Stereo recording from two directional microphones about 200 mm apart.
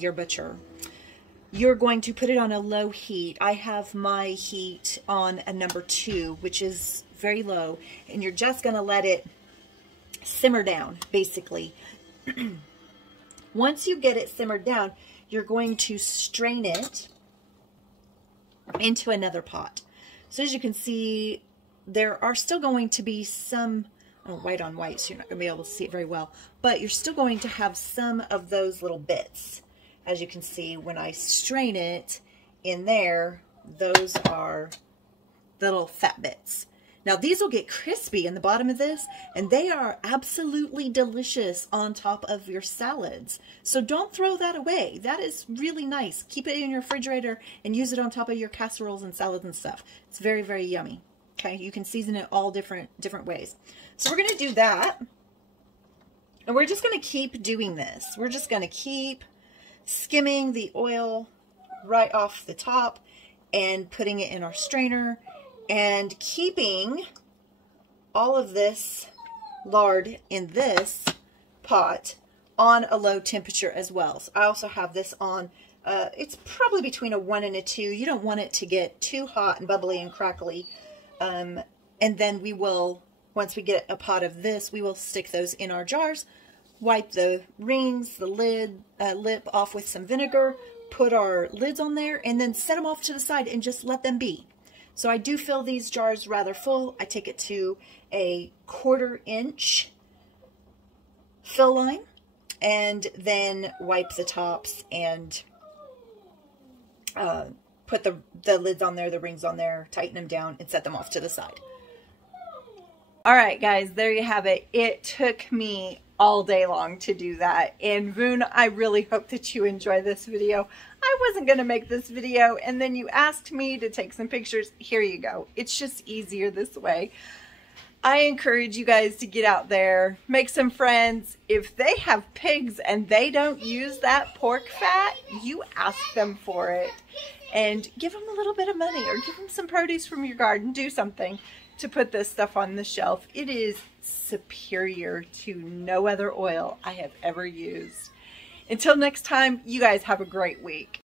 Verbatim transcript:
your butcher. You're going to put it on a low heat. I have my heat on a number two, which is very low, and you're just going to let it simmer down, basically. Once you get it simmered down, you're going to strain it into another pot. So as you can see, there are still going to be some, oh, white on white, so you're not going to be able to see it very well, but you're still going to have some of those little bits. As you can see, when I strain it in there, those are the little fat bits. Now these will get crispy in the bottom of this, and they are absolutely delicious on top of your salads. So don't throw that away. That is really nice. Keep it in your refrigerator and use it on top of your casseroles and salads and stuff. It's very, very yummy. Okay, you can season it all different different ways. So we're going to do that, and we're just going to keep doing this. We're just going to keep skimming the oil right off the top and putting it in our strainer, and keeping all of this lard in this pot on a low temperature as well. So I also have this on, uh, it's probably between a one and a two. You don't want it to get too hot and bubbly and crackly. Um, and then we will, once we get a pot of this, we will stick those in our jars, wipe the rings, the lid, uh, lip off with some vinegar, put our lids on there, and then set them off to the side and just let them be. So I do fill these jars rather full. I take it to a quarter inch fill line and then wipe the tops and uh, put the, the lids on there, the rings on there, tighten them down, and set them off to the side. All right, guys, there you have it. It took me all day long to do that. And Voon, I really hope that you enjoy this video. I wasn't going to make this video, and then you asked me to take some pictures. Here you go. It's just easier this way. I encourage you guys to get out there, make some friends. If they have pigs and they don't use that pork fat, you ask them for it. And give them a little bit of money, or give them some produce from your garden. Do something to put this stuff on the shelf. It is superior to no other oil I have ever used. Until next time, you guys have a great week.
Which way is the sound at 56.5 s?
40° right (ahead or behind).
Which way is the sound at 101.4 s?
40° right (ahead or behind).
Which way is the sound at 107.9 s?
40° right (ahead or behind).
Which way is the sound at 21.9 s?
40° right (ahead or behind).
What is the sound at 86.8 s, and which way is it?
Speech, 45° right (ahead or behind).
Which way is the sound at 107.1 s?
40° right (ahead or behind).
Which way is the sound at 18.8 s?
40° right (ahead or behind).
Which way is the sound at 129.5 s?
Centre (ahead or behind).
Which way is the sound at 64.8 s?
40° right (ahead or behind).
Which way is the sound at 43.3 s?
45° right (ahead or behind).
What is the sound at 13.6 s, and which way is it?
Speech, 40° right (ahead or behind).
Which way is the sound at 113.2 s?
Centre (ahead or behind).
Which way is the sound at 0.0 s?
40° right (ahead or behind).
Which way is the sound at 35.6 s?
45° right (ahead or behind).